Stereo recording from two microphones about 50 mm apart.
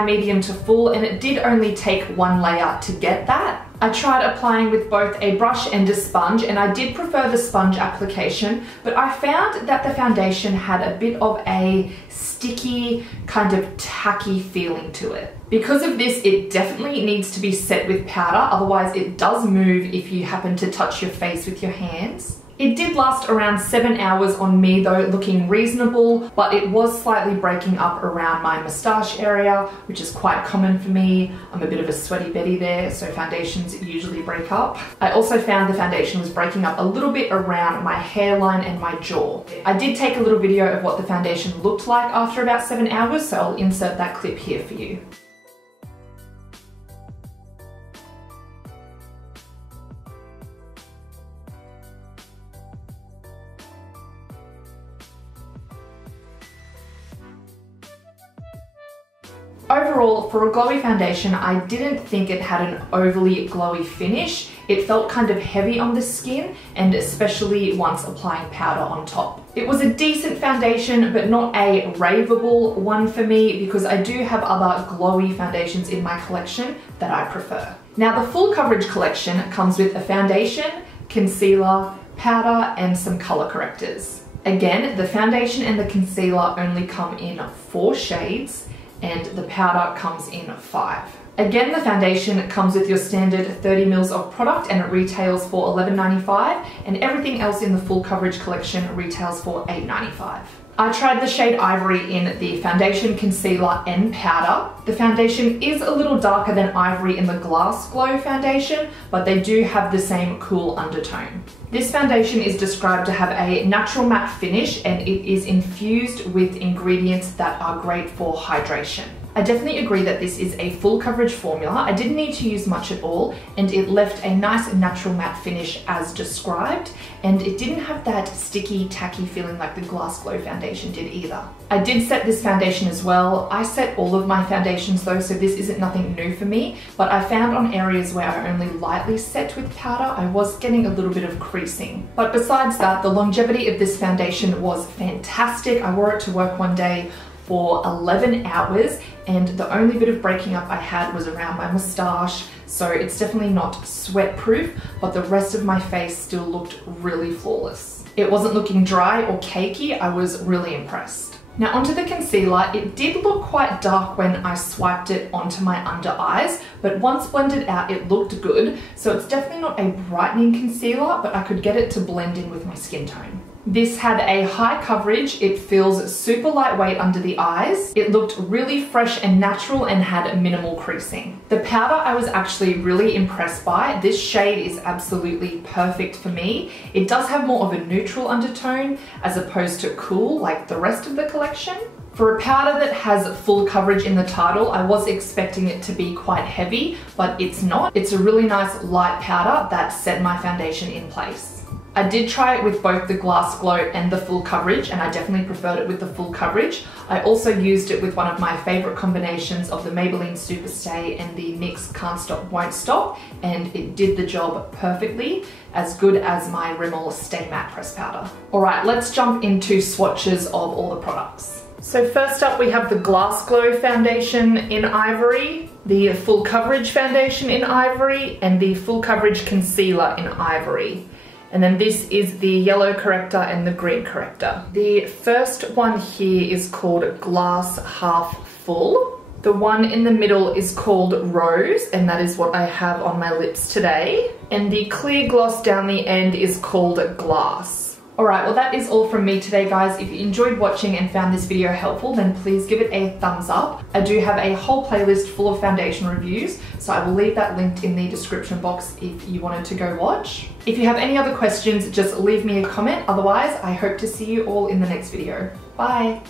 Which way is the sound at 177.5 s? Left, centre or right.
Centre.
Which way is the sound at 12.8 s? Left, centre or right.
Centre.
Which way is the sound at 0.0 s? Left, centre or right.
Centre.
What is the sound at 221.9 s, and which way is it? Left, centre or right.
Speech, right.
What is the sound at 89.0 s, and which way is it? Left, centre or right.
A woman's voice, centre.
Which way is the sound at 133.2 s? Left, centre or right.
Centre.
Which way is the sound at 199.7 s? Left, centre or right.
Centre.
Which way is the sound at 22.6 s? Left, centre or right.
Centre.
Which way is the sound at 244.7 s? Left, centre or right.
Right.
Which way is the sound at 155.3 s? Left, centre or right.
Centre.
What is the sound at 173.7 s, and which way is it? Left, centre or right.
Speech, centre.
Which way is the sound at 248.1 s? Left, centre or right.
Centre.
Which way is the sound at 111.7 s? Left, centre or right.
Centre.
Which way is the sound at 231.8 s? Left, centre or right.
Right.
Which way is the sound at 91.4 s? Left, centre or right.
Centre.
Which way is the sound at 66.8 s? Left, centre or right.
Centre.